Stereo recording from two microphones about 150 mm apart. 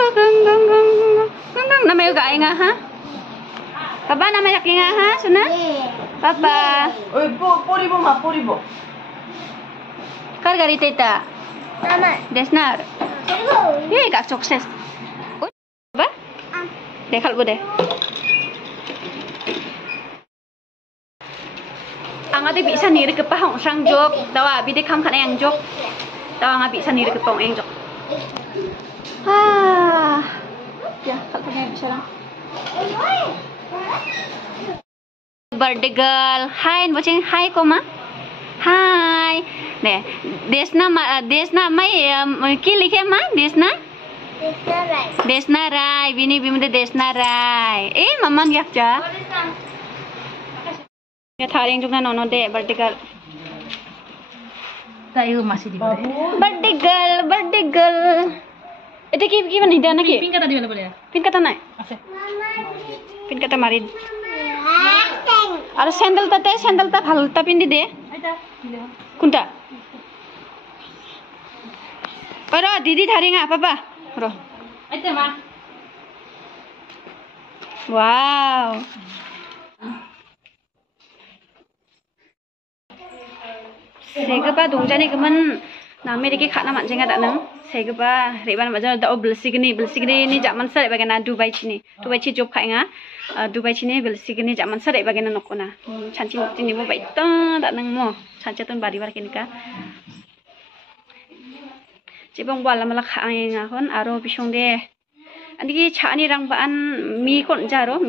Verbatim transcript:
Namay ka nga ha? Papa namay ka nga ha? Suna? Papa. Oy, puri mo ma, puri mo. Kar gari teta. Mama. Desnar. Ye, kak sukses. Ba? Dekal gue deh. Angade bisa niri ke pahong sang jok, tawa bide kam kan yang jok. Tawa ngabi bisa niri ke pahong yang jok. Ah. Ya, kalau punya bisa lang. Birthday girl. Hi, watching hi koma. Hi. Nih, Desna Desna mai ki likhe ma Desna? Desna Rai. Desna Rai, bini bimde Desna Rai. Eh, mama yak ja. Ya tharing juga nono de birthday girl. Tayo masih di birthday girl, birthday girl. Itu ki ki mana dia naki? Pin kata di mana boleh ya? Pin kata naik. Ase. Pin kata marid. Ada sandal tate, sandal ta bhal ta pindi de. Kunta. Oro didi tharing apa apa? Oro. Aite ma. Wow. Segapa dongjani keman namanya ki khana manjenga dak nang segapa reban majar da obelsigni belsigni ni jaman sare bagana Dubai chini Dubai chi job khainga Dubai chini belsigni jaman sare bagana nokona chanchi chini bo baita dak nang mo chanchi ton bari bar kenika jibong wala mala khainga hon aro bisong de andiki chani rang baan mi kon jaro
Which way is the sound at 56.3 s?
10° right (ahead or behind).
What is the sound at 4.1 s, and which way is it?
A woman's voice, 15° right (ahead or behind).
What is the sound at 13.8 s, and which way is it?
A woman's voice, 15° right (ahead or behind).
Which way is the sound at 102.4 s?
10° right (ahead or behind).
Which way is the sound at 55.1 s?
50° right (ahead or behind).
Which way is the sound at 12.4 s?
20° right (ahead or behind).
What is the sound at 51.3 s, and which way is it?
Speech, 5° right (ahead or behind).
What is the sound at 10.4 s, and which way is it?
A woman's voice, 20° right (ahead or behind).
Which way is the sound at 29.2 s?
5° right (ahead or behind).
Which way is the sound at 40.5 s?
5° right (ahead or behind).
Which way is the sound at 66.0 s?
10° right (ahead or behind).